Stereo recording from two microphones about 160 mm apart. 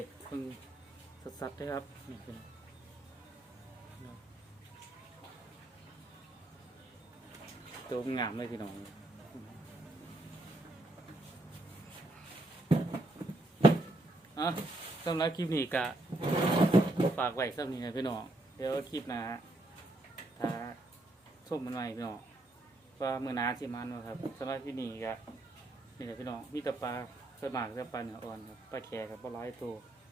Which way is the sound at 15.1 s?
25° left (ahead or behind).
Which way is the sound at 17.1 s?
15° left (ahead or behind).